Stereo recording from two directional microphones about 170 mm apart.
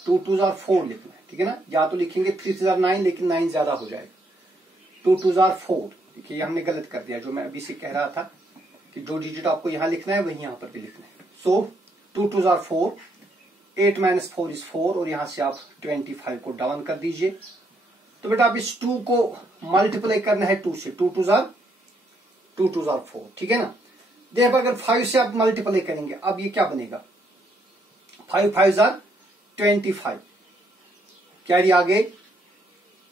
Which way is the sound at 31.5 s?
10° right (ahead or behind).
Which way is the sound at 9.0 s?
15° right (ahead or behind).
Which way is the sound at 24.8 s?
15° right (ahead or behind).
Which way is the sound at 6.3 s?
15° right (ahead or behind).